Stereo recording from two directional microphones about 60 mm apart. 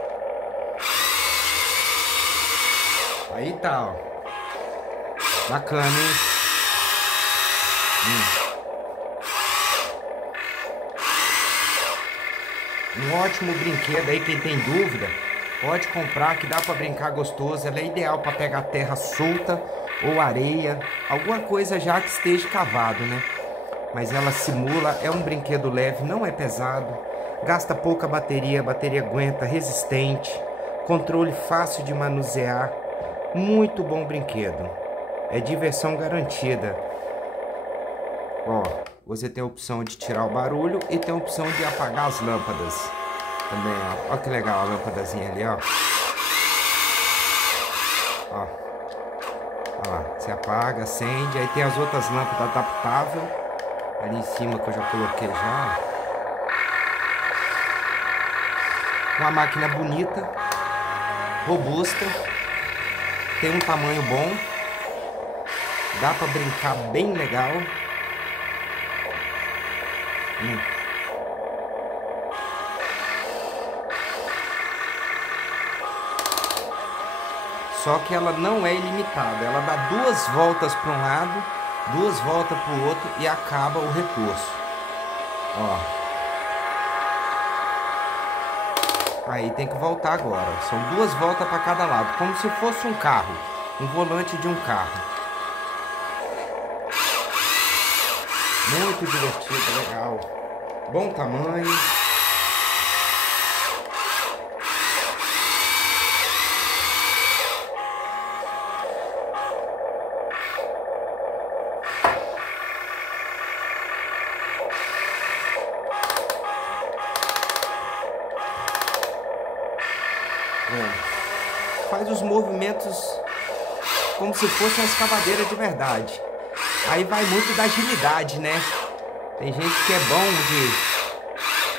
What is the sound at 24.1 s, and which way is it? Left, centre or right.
Speech, right.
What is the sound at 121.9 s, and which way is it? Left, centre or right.
Speech, centre.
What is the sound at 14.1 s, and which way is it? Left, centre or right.
Speech, centre.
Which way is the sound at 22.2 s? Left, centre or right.
Right.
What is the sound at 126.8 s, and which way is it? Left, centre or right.
Speech, left.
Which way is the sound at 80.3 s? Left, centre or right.
Centre.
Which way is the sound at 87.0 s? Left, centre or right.
Centre.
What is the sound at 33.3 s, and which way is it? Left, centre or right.
Speech, right.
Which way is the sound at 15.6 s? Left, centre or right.
Centre.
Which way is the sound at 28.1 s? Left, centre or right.
Right.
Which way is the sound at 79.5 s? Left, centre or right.
Centre.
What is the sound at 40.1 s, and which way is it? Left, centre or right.
Speech, centre.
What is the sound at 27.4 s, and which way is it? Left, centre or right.
Speech, right.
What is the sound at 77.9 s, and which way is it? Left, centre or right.
Speech, centre.